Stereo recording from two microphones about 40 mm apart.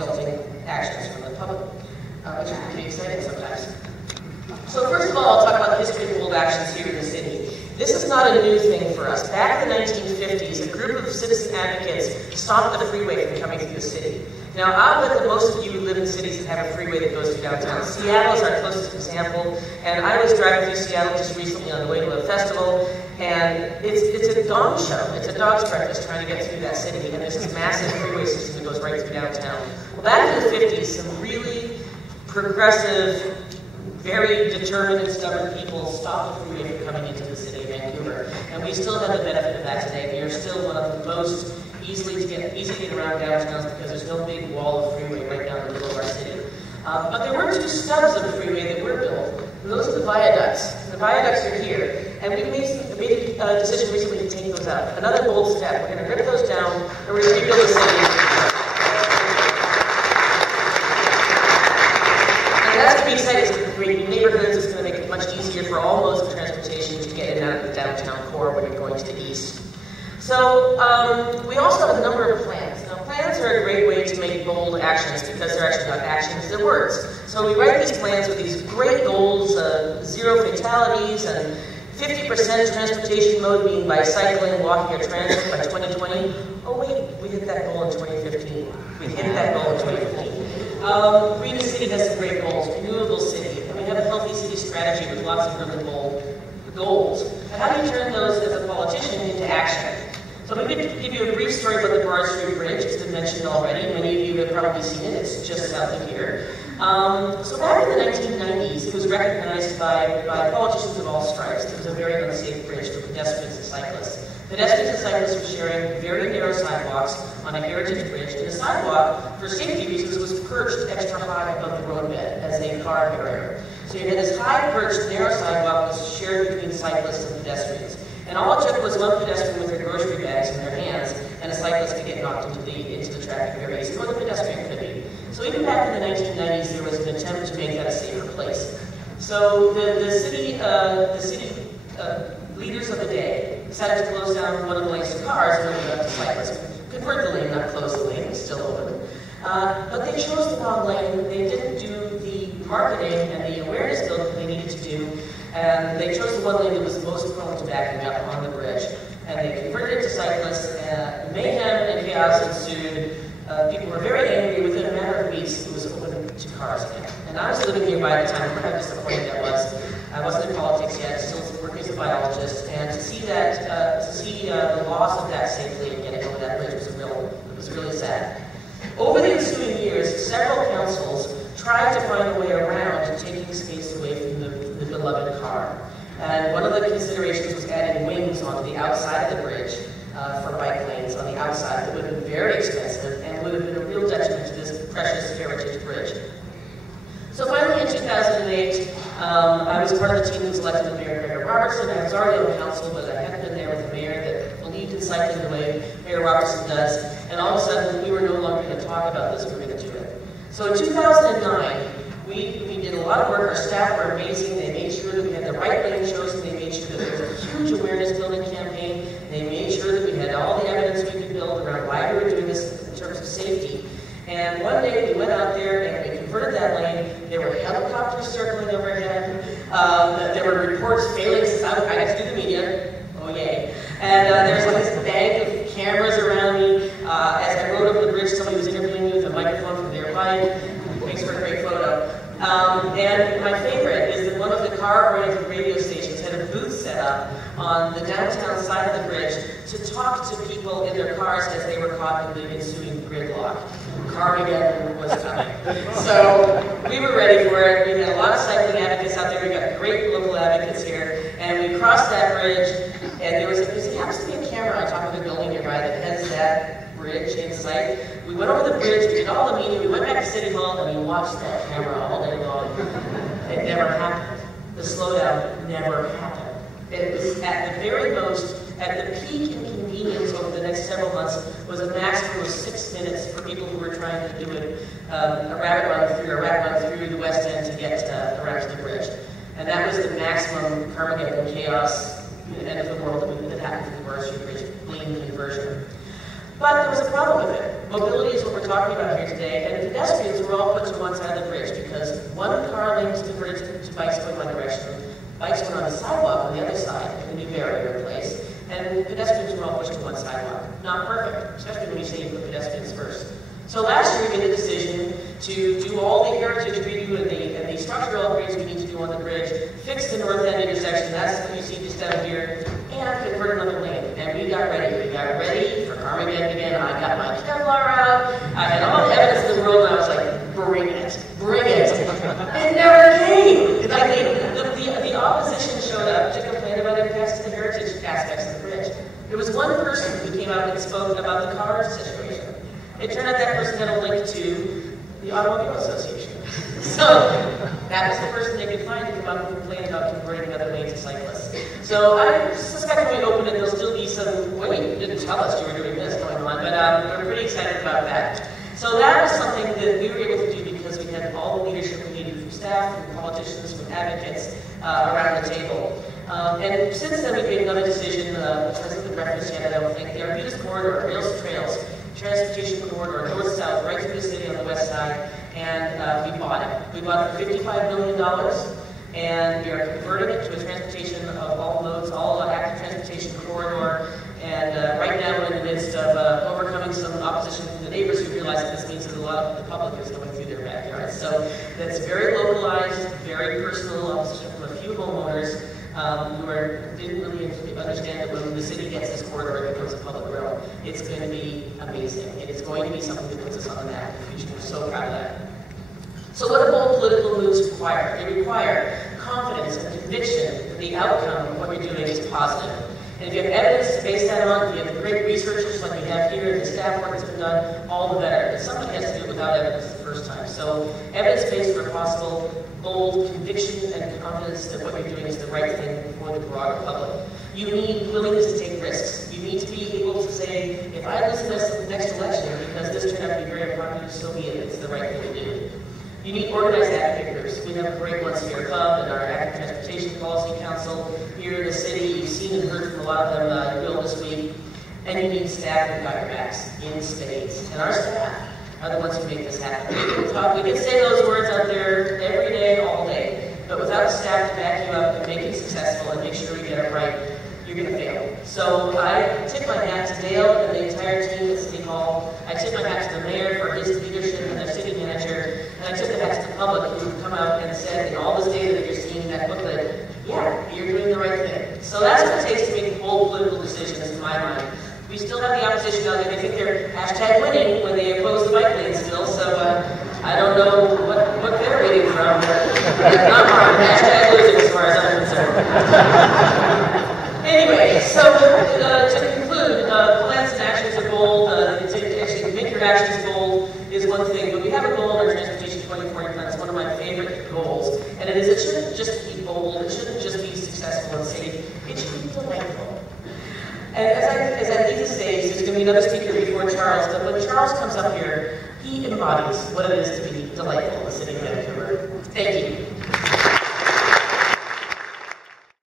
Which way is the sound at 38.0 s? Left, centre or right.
Centre.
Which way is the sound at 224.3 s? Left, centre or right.
Centre.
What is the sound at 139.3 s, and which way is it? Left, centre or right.
A man's voice, centre.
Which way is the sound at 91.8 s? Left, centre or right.
Centre.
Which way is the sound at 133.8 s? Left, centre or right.
Centre.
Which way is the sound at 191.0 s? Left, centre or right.
Centre.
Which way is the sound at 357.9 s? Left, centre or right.
Centre.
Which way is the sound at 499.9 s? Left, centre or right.
Centre.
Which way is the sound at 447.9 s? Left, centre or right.
Centre.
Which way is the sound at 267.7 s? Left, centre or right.
Centre.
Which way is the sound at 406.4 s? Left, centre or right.
Centre.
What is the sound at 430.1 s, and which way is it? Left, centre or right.
A man's voice, centre.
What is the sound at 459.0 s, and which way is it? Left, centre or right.
A man's voice, centre.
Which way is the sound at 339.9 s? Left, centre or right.
Centre.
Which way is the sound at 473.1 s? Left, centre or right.
Centre.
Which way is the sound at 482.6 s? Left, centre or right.
Left.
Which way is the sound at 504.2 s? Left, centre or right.
Centre.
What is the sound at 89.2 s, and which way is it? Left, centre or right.
A man's voice, centre.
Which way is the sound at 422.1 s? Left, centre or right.
Centre.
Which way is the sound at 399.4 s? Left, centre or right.
Centre.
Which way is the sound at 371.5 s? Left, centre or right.
Centre.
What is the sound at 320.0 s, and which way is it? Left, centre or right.
A man's voice, centre.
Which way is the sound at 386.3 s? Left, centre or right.
Centre.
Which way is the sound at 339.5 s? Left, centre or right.
Centre.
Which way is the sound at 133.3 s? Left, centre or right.
Centre.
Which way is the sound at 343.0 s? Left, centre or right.
Centre.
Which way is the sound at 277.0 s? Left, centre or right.
Centre.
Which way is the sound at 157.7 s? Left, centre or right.
Centre.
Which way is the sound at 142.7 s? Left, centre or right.
Centre.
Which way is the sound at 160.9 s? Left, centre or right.
Centre.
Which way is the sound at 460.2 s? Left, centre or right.
Centre.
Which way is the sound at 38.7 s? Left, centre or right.
Centre.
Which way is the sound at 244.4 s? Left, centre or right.
Centre.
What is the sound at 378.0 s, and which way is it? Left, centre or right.
A man's voice, centre.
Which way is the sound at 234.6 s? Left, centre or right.
Centre.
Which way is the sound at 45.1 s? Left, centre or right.
Centre.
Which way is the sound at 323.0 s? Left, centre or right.
Centre.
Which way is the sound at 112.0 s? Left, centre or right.
Centre.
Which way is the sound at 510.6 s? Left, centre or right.
Centre.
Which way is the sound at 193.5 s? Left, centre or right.
Centre.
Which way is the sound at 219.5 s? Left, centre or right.
Centre.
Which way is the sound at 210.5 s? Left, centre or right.
Centre.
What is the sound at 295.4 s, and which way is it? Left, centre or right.
A man's voice, centre.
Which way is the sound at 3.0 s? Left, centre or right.
Centre.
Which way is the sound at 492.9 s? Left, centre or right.
Centre.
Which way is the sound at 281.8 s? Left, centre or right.
Centre.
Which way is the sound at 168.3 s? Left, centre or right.
Centre.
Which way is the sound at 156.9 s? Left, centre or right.
Centre.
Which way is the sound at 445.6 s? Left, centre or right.
Centre.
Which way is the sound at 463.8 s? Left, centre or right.
Centre.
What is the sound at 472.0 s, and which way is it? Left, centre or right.
A man's voice, centre.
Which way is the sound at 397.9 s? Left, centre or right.
Centre.